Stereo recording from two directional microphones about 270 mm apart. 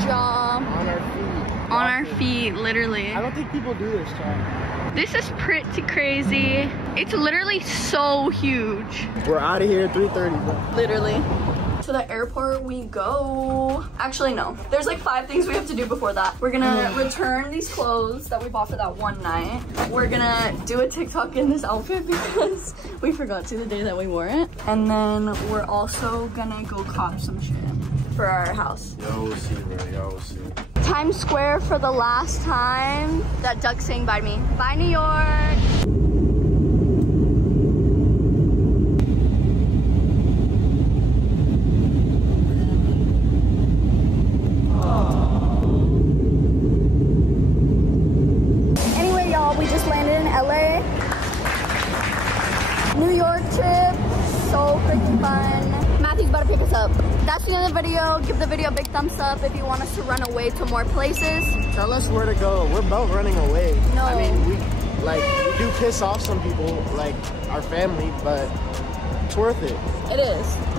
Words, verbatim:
Jump. On our feet. On our feet, literally. I don't think people do this, John. This is pretty crazy. It's literally so huge. We're out of here at three thirty. Literally. To the airport we go. Actually, no. There's like five things we have to do before that. We're gonna return these clothes that we bought for that one night. We're gonna do a TikTok in this outfit because we forgot to the day that we wore it. And then we're also gonna go cop some shit for our house. Y'all will see, bro. Y'all will see. Times Square for the last time. That duck saying bye to me. Bye, New York. That's the end of the video. Give the video a big thumbs up if you want us to run away to more places. Tell us where to go. We're about running away. No. I mean, we like we do piss off some people, like our family, but it's worth it. It is.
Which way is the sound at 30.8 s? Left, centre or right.
Centre.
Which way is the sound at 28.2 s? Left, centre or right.
Centre.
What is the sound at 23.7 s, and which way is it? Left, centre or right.
Speech, centre.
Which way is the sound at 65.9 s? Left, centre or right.
Centre.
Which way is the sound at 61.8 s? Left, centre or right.
Centre.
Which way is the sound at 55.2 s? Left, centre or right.
Centre.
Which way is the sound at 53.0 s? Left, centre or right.
Centre.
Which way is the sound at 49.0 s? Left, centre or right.
Centre.